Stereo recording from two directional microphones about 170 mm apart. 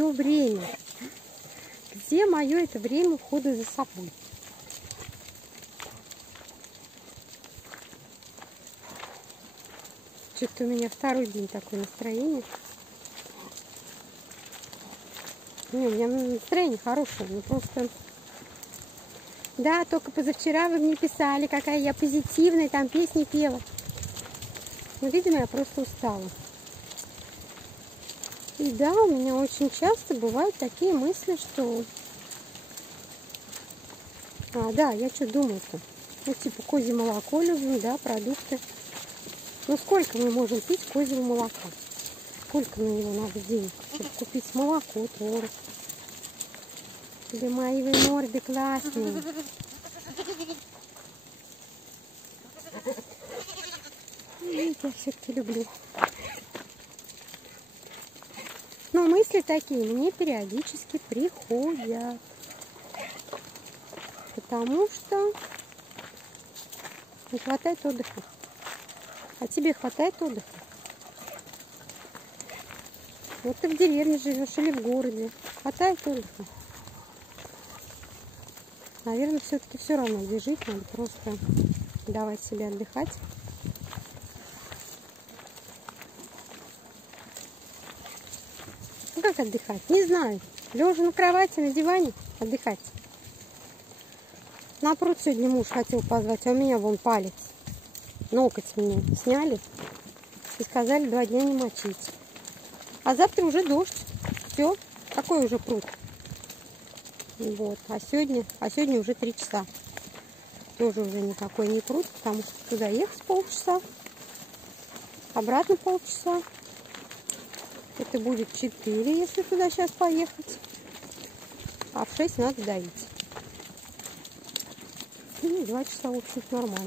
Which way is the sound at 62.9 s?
35° right (ahead or behind).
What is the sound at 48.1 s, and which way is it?
Speech, 15° right (ahead or behind).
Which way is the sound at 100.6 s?
15° right (ahead or behind).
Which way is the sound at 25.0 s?
15° right (ahead or behind).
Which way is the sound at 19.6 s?
10° right (ahead or behind).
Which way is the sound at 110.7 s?
15° right (ahead or behind).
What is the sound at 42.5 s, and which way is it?
Speech, 15° right (ahead or behind).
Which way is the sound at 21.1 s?
15° right (ahead or behind).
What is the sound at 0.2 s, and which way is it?
Speech, 15° right (ahead or behind).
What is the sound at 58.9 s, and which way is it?
Speech, 10° right (ahead or behind).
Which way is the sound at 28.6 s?
15° right (ahead or behind).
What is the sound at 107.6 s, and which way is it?
Speech, 20° right (ahead or behind).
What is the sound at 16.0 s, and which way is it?
Speech, 10° right (ahead or behind).